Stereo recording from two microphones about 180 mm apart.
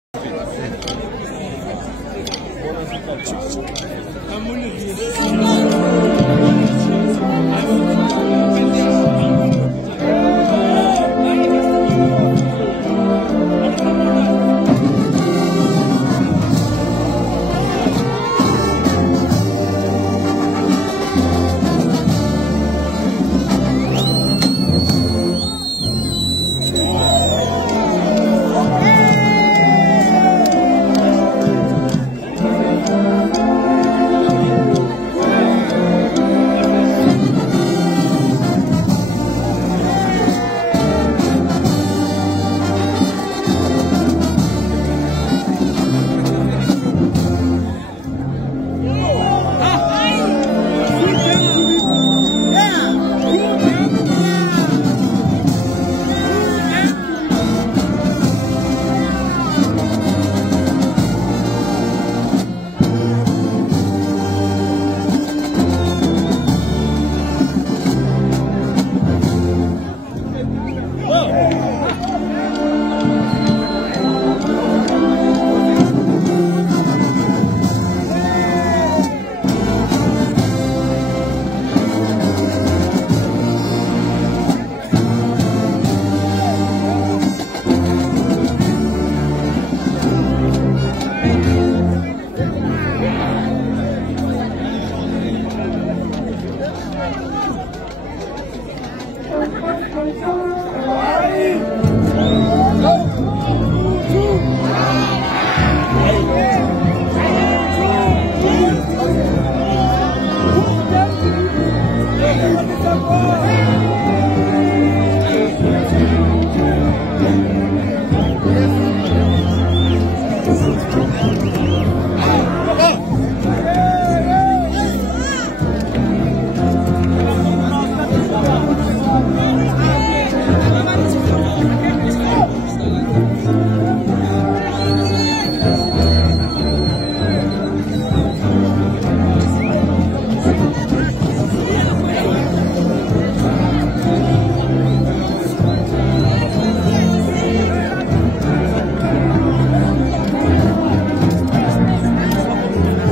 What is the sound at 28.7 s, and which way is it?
Music, 90° left.